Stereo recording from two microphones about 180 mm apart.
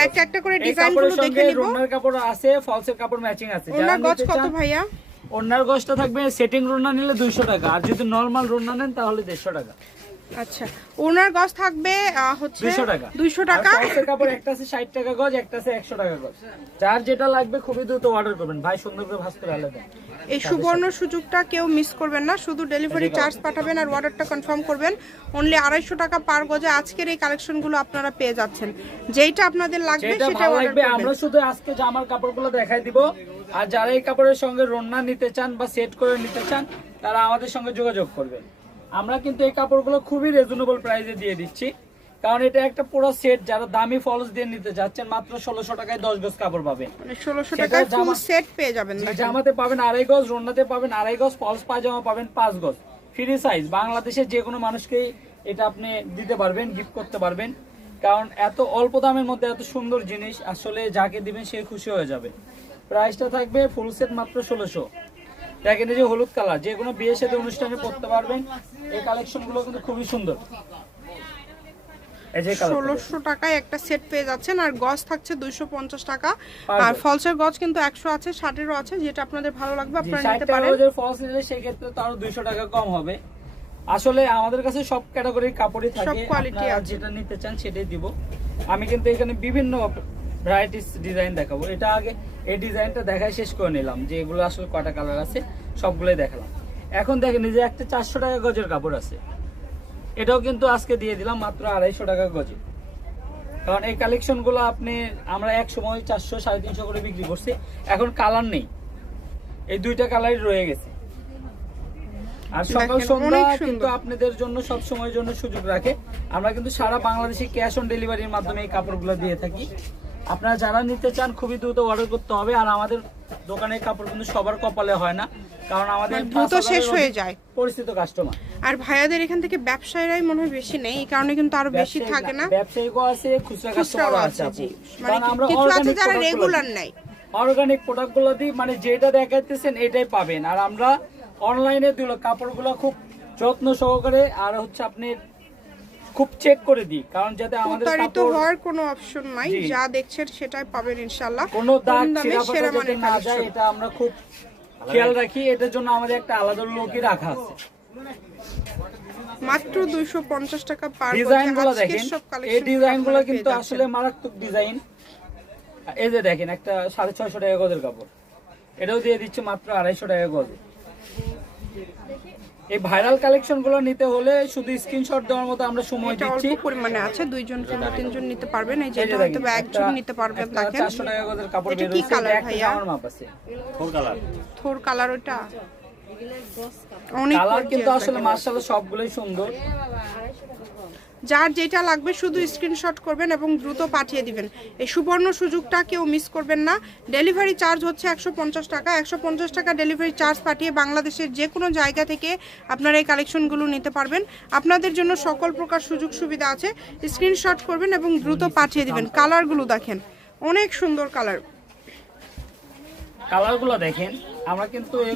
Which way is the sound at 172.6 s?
10° left (ahead or behind).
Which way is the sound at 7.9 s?
5° left (ahead or behind).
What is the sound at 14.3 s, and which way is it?
Speech, 10° left (ahead or behind).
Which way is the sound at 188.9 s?
15° left (ahead or behind).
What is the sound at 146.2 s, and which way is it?
Speech, 10° left (ahead or behind).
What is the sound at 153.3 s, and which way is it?
Speech, 20° left (ahead or behind).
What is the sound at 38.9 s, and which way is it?
Speech, 30° left (ahead or behind).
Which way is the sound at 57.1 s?
5° left (ahead or behind).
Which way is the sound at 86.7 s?
20° left (ahead or behind).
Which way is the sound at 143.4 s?
20° left (ahead or behind).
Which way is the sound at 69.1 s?
25° left (ahead or behind).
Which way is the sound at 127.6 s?
15° left (ahead or behind).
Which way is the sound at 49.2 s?
15° left (ahead or behind).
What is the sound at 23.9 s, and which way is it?
Speech, centre (ahead or behind).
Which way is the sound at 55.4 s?
25° left (ahead or behind).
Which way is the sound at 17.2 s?
15° right (ahead or behind).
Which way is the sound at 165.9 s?
5° left (ahead or behind).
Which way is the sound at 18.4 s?
10° left (ahead or behind).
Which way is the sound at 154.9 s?
5° left (ahead or behind).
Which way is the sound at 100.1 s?
5° left (ahead or behind).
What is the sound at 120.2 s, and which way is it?
Speech, 20° left (ahead or behind).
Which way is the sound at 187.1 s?
Centre (ahead or behind).